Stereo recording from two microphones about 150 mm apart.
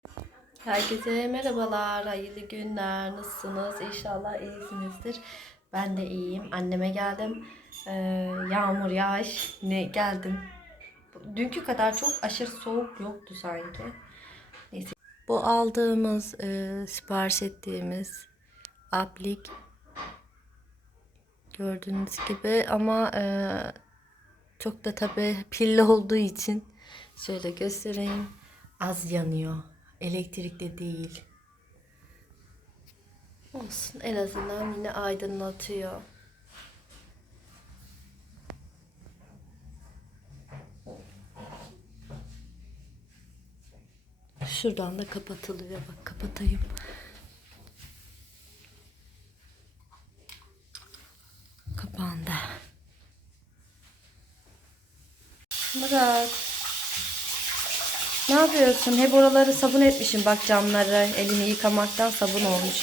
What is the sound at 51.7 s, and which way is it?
Whispering, 15° left (ahead or behind).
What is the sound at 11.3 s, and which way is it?
A woman's voice, 5° left (ahead or behind).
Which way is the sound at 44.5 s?
35° left (ahead or behind).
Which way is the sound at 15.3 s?
15° left (ahead or behind).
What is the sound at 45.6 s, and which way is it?
Speech, 20° left (ahead or behind).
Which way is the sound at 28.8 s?
10° right (ahead or behind).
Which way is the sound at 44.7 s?
45° left (ahead or behind).